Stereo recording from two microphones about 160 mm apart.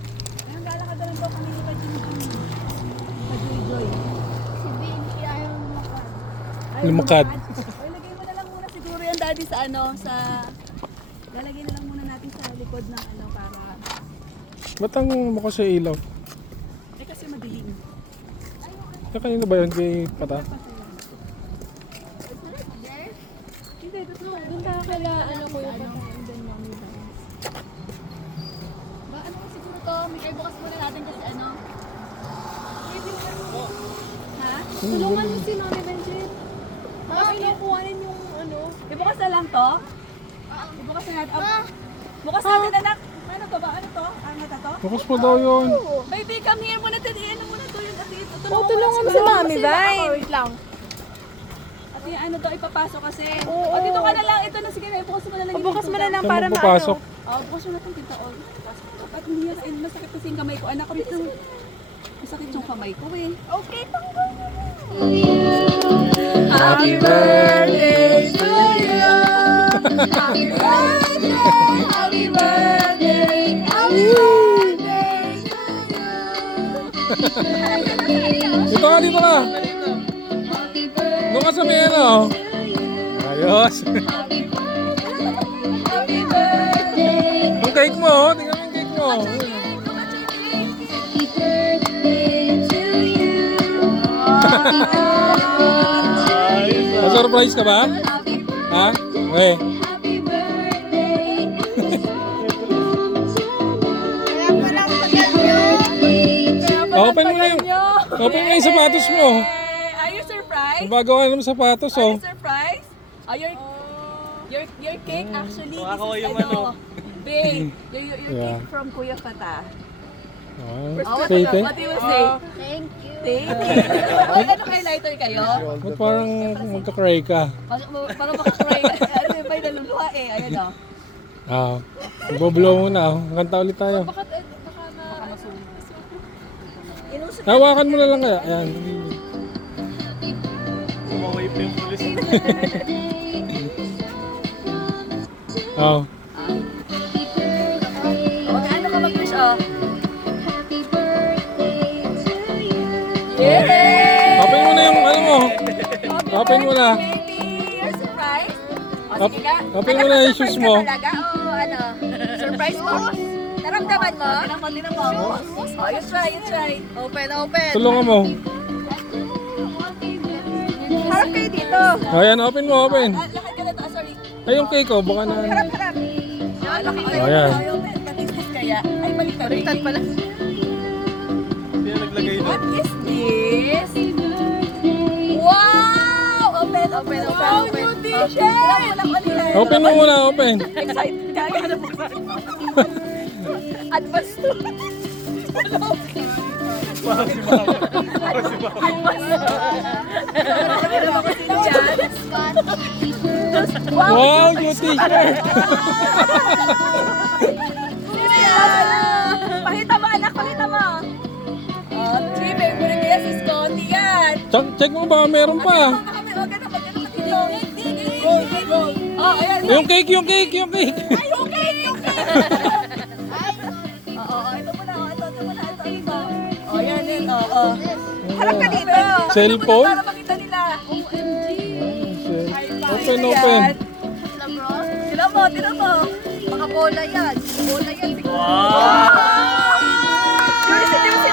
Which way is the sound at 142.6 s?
20° right (ahead or behind).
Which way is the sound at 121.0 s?
30° left (ahead or behind).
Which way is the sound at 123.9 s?
30° left (ahead or behind).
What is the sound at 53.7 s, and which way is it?
Speech, 40° left (ahead or behind).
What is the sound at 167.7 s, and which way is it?
Speech, 35° left (ahead or behind).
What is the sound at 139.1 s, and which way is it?
Music, 25° right (ahead or behind).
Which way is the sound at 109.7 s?
35° left (ahead or behind).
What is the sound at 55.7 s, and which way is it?
Speech, 5° left (ahead or behind).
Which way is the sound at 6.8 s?
55° left (ahead or behind).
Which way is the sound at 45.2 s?
50° left (ahead or behind).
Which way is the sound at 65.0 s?
30° right (ahead or behind).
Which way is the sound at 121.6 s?
25° left (ahead or behind).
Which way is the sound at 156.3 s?
30° left (ahead or behind).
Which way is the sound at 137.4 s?
40° left (ahead or behind).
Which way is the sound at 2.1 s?
45° left (ahead or behind).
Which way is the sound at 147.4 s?
40° right (ahead or behind).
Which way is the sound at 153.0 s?
45° right (ahead or behind).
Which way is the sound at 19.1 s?
55° left (ahead or behind).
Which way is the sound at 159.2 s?
35° left (ahead or behind).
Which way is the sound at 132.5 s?
40° left (ahead or behind).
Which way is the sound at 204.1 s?
40° left (ahead or behind).